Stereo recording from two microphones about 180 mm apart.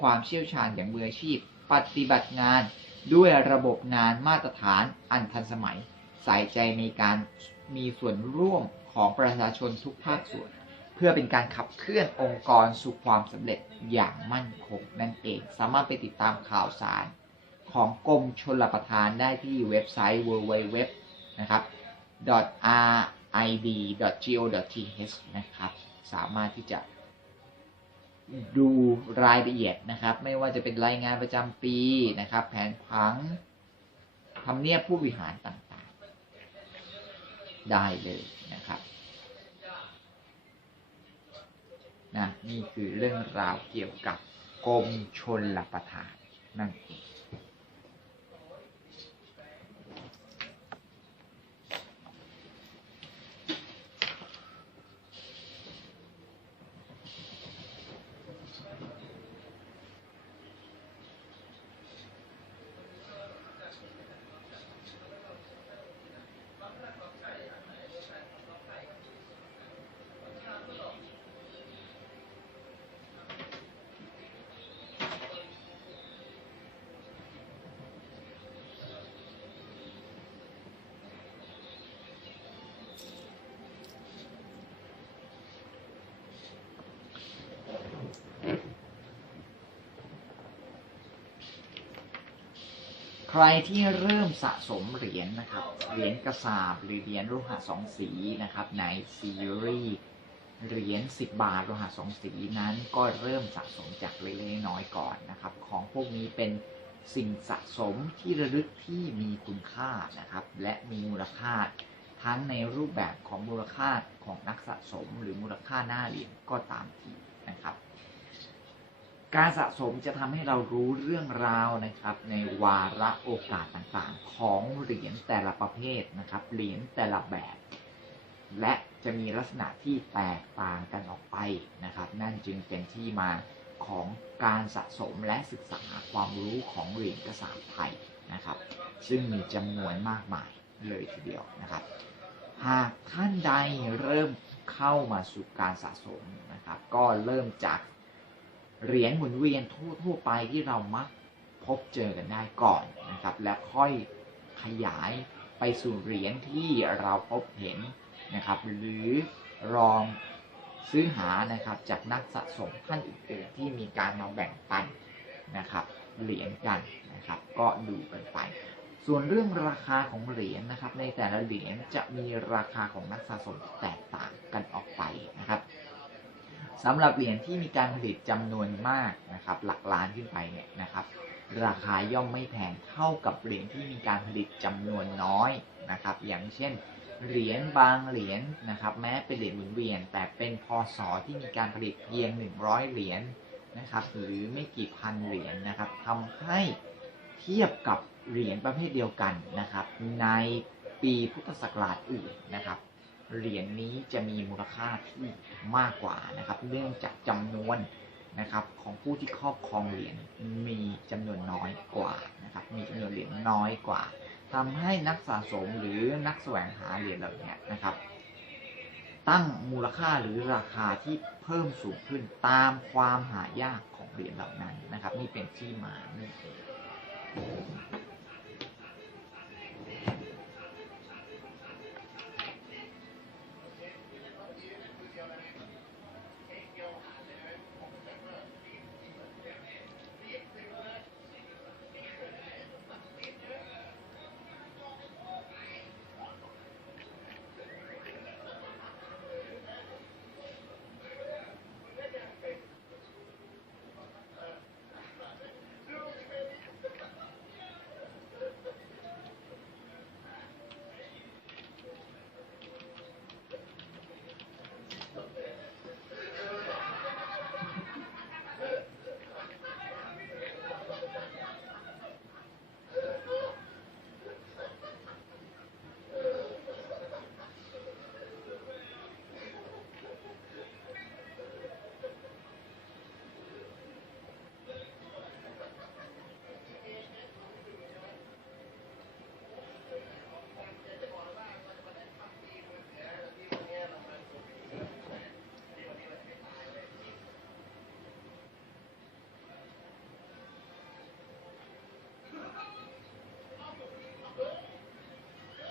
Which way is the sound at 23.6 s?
25° right (ahead or behind).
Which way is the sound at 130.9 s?
20° right (ahead or behind).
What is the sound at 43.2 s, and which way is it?
Speech, 10° right (ahead or behind).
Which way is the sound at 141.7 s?
20° right (ahead or behind).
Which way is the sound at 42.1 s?
25° right (ahead or behind).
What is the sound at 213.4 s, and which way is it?
Speech, 20° right (ahead or behind).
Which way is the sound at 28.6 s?
30° right (ahead or behind).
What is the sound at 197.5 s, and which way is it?
Speech, 25° right (ahead or behind).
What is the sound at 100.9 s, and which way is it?
Speech, 20° right (ahead or behind).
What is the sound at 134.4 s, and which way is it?
Speech, 20° right (ahead or behind).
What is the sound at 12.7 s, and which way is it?
Speech, 25° right (ahead or behind).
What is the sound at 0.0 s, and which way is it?
Speech, 30° right (ahead or behind).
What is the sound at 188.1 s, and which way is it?
A man's voice, 20° right (ahead or behind).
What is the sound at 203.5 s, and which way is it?
Speech, 15° right (ahead or behind).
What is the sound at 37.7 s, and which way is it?
Speech, 25° right (ahead or behind).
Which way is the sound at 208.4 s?
20° right (ahead or behind).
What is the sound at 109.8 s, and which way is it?
Speech, 20° right (ahead or behind).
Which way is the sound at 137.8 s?
20° right (ahead or behind).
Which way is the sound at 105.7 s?
25° right (ahead or behind).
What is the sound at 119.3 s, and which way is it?
Speech, 15° right (ahead or behind).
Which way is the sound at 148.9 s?
25° right (ahead or behind).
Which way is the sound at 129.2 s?
20° right (ahead or behind).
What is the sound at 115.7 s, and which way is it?
Speech, 20° right (ahead or behind).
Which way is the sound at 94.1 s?
30° right (ahead or behind).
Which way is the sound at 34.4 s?
25° right (ahead or behind).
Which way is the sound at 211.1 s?
20° right (ahead or behind).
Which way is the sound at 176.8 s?
20° right (ahead or behind).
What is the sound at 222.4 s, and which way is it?
Speech, 20° right (ahead or behind).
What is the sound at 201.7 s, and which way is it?
Speech, 20° right (ahead or behind).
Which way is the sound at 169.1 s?
20° right (ahead or behind).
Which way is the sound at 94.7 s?
25° right (ahead or behind).